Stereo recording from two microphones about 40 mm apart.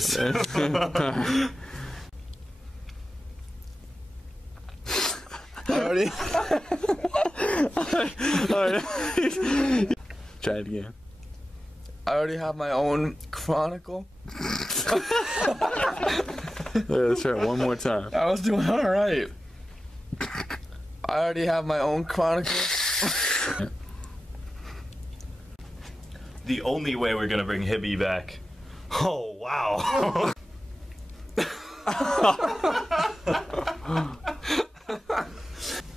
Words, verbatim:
I already. Alright. Try it again. I already have my own chronicle. Let's try it one more time. I was doing alright. I already have my own chronicle. The only way we're gonna bring Hibby back. Oh, wow.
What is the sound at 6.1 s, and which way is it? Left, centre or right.
Speech, centre.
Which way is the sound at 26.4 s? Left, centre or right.
Centre.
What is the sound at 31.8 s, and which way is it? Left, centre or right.
Speech, centre.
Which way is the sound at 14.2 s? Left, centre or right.
Centre.